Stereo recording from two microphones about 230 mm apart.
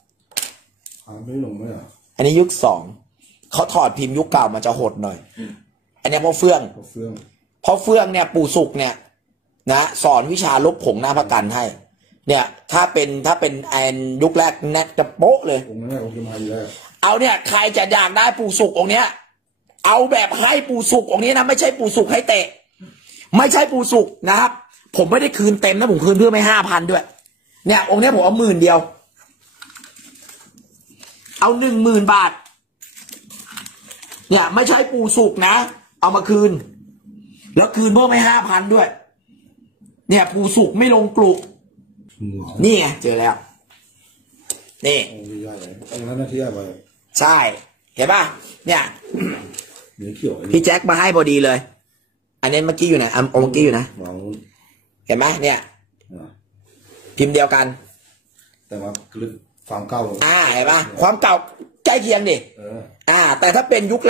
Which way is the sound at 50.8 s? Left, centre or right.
Centre.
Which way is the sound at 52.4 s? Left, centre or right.
Centre.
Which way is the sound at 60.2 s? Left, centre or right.
Centre.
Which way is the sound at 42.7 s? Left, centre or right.
Left.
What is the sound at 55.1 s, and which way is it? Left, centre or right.
Speech, right.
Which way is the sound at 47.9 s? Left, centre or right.
Right.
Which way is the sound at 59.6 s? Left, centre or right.
Centre.